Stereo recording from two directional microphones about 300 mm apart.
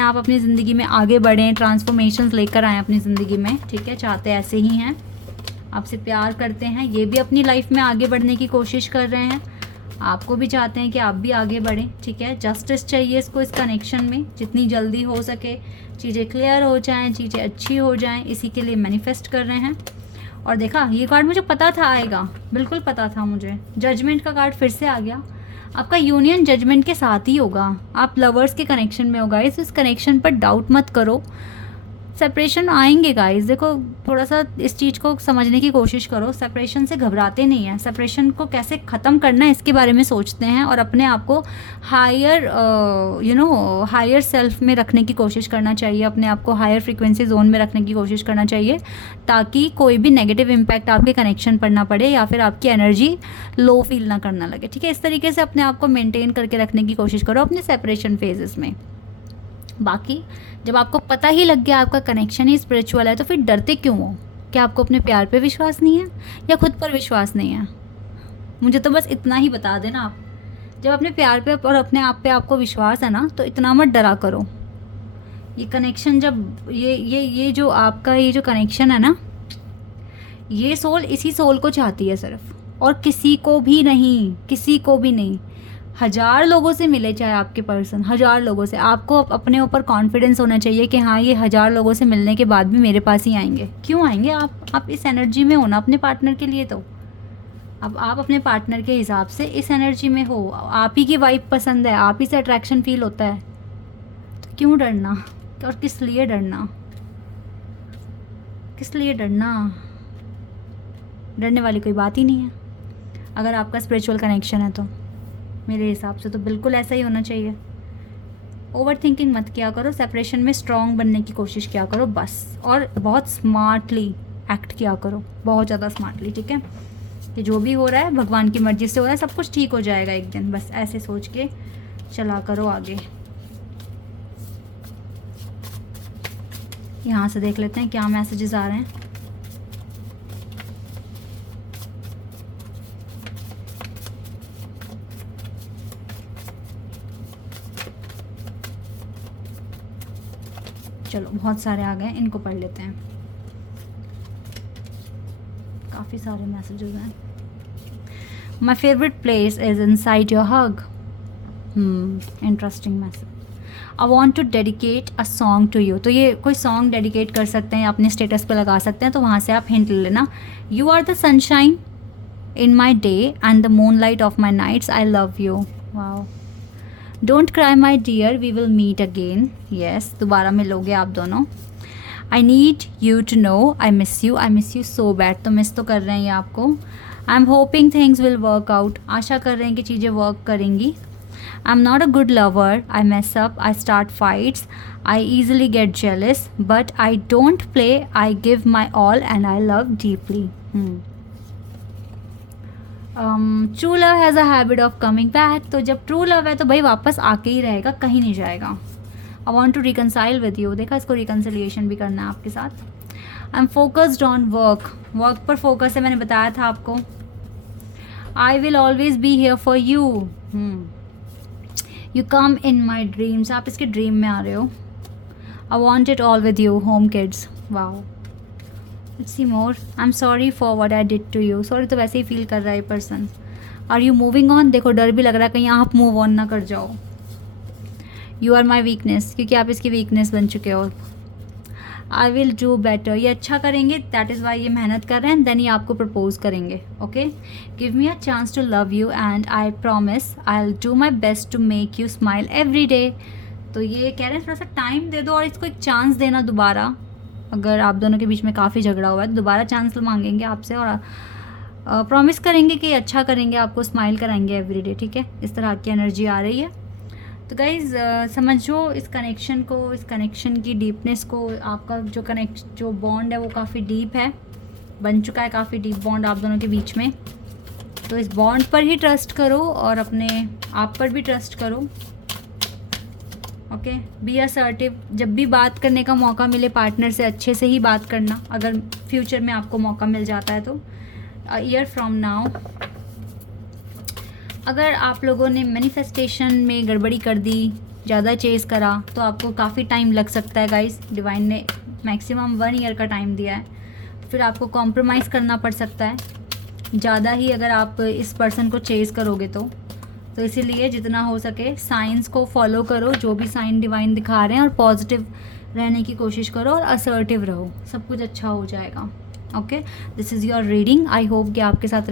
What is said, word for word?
आप अपनी ज़िंदगी में आगे बढ़ें, ट्रांसफॉर्मेशंस लेकर आएँ अपनी ज़िंदगी में, ठीक है, चाहते ऐसे ही हैं, आपसे प्यार करते हैं, ये भी अपनी लाइफ में आगे बढ़ने की कोशिश कर रहे हैं, आपको भी चाहते हैं कि आप भी आगे बढ़ें, ठीक है। जस्टिस चाहिए इसको इस कनेक्शन में, जितनी जल्दी हो सके चीज़ें क्लियर हो जाएं, चीज़ें अच्छी हो जाएं, इसी के लिए मैनिफेस्ट कर रहे हैं। और देखा, ये कार्ड मुझे पता था आएगा, बिल्कुल पता था मुझे। जजमेंट का कार्ड फिर से आ गया। आपका यूनियन जजमेंट के साथ ही होगा, आप लवर्स के कनेक्शन में हो गाइस, इस कनेक्शन पर डाउट मत करो। सेपरेशन आएंगे गाइस, देखो थोड़ा सा इस चीज़ को समझने की कोशिश करो। सेपरेशन से घबराते नहीं हैं, सेपरेशन को कैसे ख़त्म करना है इसके बारे में सोचते हैं और अपने आप को hire you know higher self में रखने की कोशिश करना चाहिए, अपने आप को हायर फ्रीक्वेंसी जोन में रखने की कोशिश करना चाहिए, ताकि कोई भी नेगेटिव इम्पैक्ट आपके कनेक्शन पर ना पड़े या फिर आपकी एनर्जी लो फील ना करना लगे, ठीक है। इस तरीके से अपने आप को मेनटेन करके रखने की कोशिश करो अपने सेपरेशन फेजेस में। बाकी जब आपको पता ही लग गया आपका कनेक्शन ही स्पिरिचुअल है, तो फिर डरते क्यों हो? क्या आपको अपने प्यार पे विश्वास नहीं है या खुद पर विश्वास नहीं है? मुझे तो बस इतना ही बता देना आप। जब अपने प्यार पे और अपने आप पे आपको विश्वास है ना, तो इतना मत डरा करो। ये कनेक्शन जब ये ये ये जो आपका ये जो कनेक्शन है ना, ये सोल इसी सोल को चाहती है सिर्फ, और किसी को भी नहीं, किसी को भी नहीं। हज़ार लोगों से मिले चाहे आपके पर्सन, हज़ार लोगों से, आपको अपने ऊपर कॉन्फिडेंस होना चाहिए कि हाँ ये हज़ार लोगों से मिलने के बाद भी मेरे पास ही आएंगे। क्यों आएंगे? आप आप इस एनर्जी में हो ना अपने पार्टनर के लिए, तो अब आप अपने पार्टनर के हिसाब से इस एनर्जी में हो, आप ही की वाइब पसंद है, आप ही से अट्रैक्शन फील होता है, तो क्यों डरना? और किस लिए डरना? किस लिए डरना? डरने वाली कोई बात ही नहीं है अगर आपका स्पिरिचुअल कनेक्शन है तो। मेरे हिसाब से तो बिल्कुल ऐसा ही होना चाहिए। ओवर थिंकिंग मत किया करो, सेपरेशन में स्ट्रॉन्ग बनने की कोशिश किया करो बस, और बहुत स्मार्टली एक्ट किया करो, बहुत ज़्यादा स्मार्टली, ठीक है। कि जो भी हो रहा है भगवान की मर्जी से हो रहा है, सब कुछ ठीक हो जाएगा एक दिन, बस ऐसे सोच के चला करो आगे। यहाँ से देख लेते हैं क्या मैसेजेस आ रहे हैं। चलो बहुत सारे आ गए, इनको पढ़ लेते हैं। काफ़ी सारे मैसेजेस हैं। My favourite place is inside your hug. Interesting message. I want to dedicate a song to you. तो ये कोई सॉन्ग डेडिकेट कर सकते हैं, अपने स्टेटस पे लगा सकते हैं, तो वहाँ से आप हिंट ले लेना। You are the sunshine in my day and the moon light of my nights, I love you. Wow, don't cry my dear, we will meet again, yes दोबारा मिलोगे आप दोनों। I need you to know, I miss you, I miss you so bad, तो miss तो कर रहे हैं ये आपको। I am hoping things will work out, आशा कर रहे हैं कि चीज़ें वर्क करेंगी। I am not a good lover, I mess up, I start fights, I easily get jealous, but I don't play, I give my all and I love deeply. True love has a habit of coming back, तो जब true love है तो भाई वापस आके ही रहेगा, कहीं नहीं जाएगा। I want to reconcile with you, देखा इसको रिकनसिलिएशन भी करना है आपके साथ। I am focused on work, work पर फोकस है, मैंने बताया था आपको। I will always be here for you, you come in my dreams, आप इसके ड्रीम में आ रहे हो। I want it all with you, home kids, wow. Let's see more. I am sorry for what I did to you, sorry तो वैसे ही feel कर रहा है ये person. Are you moving on, देखो डर भी लग रहा है कहीं आप मूव ऑन ना कर जाओ। यू आर माई वीकनेस, क्योंकि आप इसकी वीकनेस बन चुके हो। आई विल डू बेटर, ये अच्छा करेंगे, दैट इज़ वाई ये मेहनत कर रहे हैं, देन ये आपको प्रपोज करेंगे। Okay, give me a chance to love you and I promise I will do my best to make you smile every day. तो ये कह रहे हैं थोड़ा सा टाइम दे दो और इसको एक चांस देना दोबारा। अगर आप दोनों के बीच में काफ़ी झगड़ा हुआ है तो दोबारा चांस मांगेंगे आपसे और प्रॉमिस करेंगे कि अच्छा करेंगे, आपको स्माइल कराएंगे एवरीडे। ठीक है, इस तरह की एनर्जी आ रही है। तो गाइज़ समझो इस कनेक्शन को, इस कनेक्शन की डीपनेस को। आपका जो कनेक्ट जो बॉन्ड है वो काफ़ी डीप है, बन चुका है काफ़ी डीप बॉन्ड आप दोनों के बीच में। तो इस बॉन्ड पर ही ट्रस्ट करो और अपने आप पर भी ट्रस्ट करो। ओके, बी असर्टिव, जब भी बात करने का मौका मिले पार्टनर से अच्छे से ही बात करना, अगर फ्यूचर में आपको मौका मिल जाता है तो। अ ईयर फ्रॉम नाउ, अगर आप लोगों ने मैनिफेस्टेशन में गड़बड़ी कर दी, ज़्यादा चेज़ करा, तो आपको काफ़ी टाइम लग सकता है गाइस। डिवाइन ने मैक्सिमम वन ईयर का टाइम दिया है, फिर आपको कॉम्प्रोमाइज़ करना पड़ सकता है ज़्यादा ही अगर आप इस पर्सन को चेज़ करोगे तो। तो इसीलिए जितना हो सके साइंस को फॉलो करो, जो भी साइन डिवाइन दिखा रहे हैं, और पॉजिटिव रहने की कोशिश करो और असर्टिव रहो, सब कुछ अच्छा हो जाएगा। Okay, this is your reading. I hope कि आपके साथ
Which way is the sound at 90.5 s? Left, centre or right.
Left.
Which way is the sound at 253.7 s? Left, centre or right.
Left.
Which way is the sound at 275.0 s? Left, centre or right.
Left.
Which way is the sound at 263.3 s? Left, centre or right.
Left.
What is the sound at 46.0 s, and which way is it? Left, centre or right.
A woman's voice, left.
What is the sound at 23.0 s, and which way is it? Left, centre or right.
A woman's voice, left.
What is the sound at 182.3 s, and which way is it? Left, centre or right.
A woman's voice, left.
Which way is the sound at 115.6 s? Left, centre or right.
Left.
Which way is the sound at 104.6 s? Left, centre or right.
Left.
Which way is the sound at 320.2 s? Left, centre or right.
Left.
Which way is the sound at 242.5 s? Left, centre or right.
Left.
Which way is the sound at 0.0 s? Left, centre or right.
Left.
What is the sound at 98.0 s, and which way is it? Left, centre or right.
A woman's voice, left.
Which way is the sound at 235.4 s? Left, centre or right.
Left.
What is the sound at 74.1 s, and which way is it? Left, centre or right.
Speech, left.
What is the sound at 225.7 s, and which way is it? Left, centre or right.
A woman's voice, left.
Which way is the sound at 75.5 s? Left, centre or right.
Left.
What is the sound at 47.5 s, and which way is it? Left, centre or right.
A woman's voice, left.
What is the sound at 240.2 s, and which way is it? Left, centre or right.
A woman's voice, left.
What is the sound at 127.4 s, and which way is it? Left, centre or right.
A woman's voice, left.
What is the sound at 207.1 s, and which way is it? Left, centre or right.
A woman's voice, left.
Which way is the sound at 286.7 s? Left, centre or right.
Left.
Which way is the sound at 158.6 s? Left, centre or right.
Left.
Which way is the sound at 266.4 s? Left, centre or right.
Left.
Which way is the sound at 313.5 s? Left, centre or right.
Left.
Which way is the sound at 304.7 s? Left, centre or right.
Left.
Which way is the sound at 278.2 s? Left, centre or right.
Left.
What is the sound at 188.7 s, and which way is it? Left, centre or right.
A woman's voice, left.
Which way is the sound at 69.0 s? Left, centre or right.
Left.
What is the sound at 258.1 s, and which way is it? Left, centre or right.
A woman's voice, left.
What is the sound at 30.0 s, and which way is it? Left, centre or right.
A woman's voice, left.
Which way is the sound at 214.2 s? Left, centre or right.
Left.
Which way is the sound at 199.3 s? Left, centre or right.
Left.